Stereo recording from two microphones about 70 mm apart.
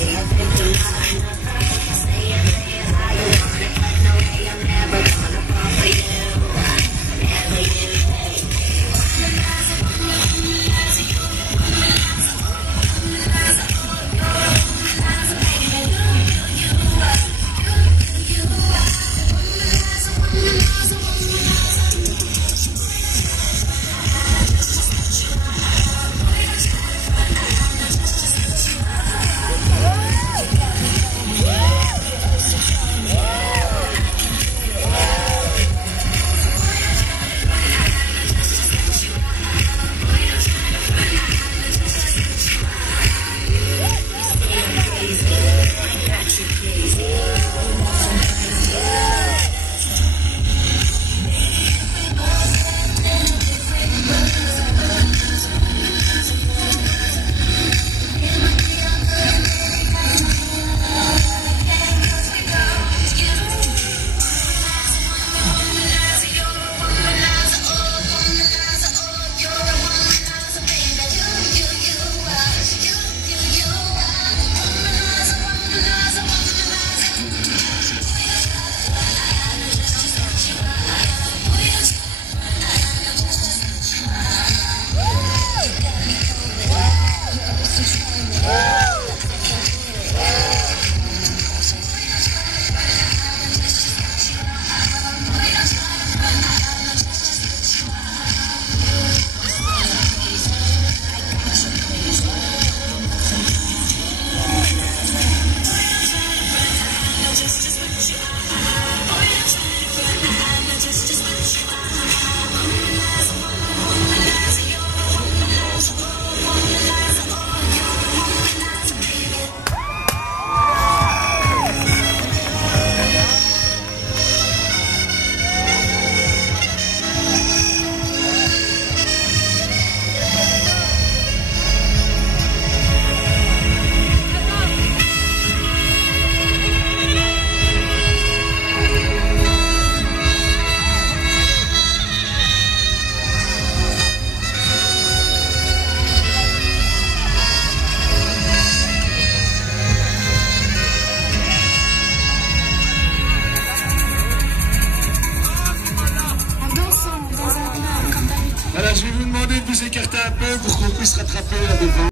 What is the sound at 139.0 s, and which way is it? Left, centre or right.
Music, centre.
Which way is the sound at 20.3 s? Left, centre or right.
Right.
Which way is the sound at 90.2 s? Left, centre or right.
Centre.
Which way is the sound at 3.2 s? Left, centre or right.
Right.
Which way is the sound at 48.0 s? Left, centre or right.
Right.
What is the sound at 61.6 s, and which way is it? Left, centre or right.
Music, right.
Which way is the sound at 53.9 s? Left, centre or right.
Right.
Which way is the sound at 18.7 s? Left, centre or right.
Right.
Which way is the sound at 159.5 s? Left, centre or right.
Centre.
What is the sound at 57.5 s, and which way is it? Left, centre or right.
Music, right.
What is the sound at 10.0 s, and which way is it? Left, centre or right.
Music, right.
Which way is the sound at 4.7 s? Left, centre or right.
Right.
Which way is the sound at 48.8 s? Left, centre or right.
Right.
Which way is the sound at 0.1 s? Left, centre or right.
Right.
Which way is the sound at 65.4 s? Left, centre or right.
Right.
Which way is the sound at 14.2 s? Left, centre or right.
Right.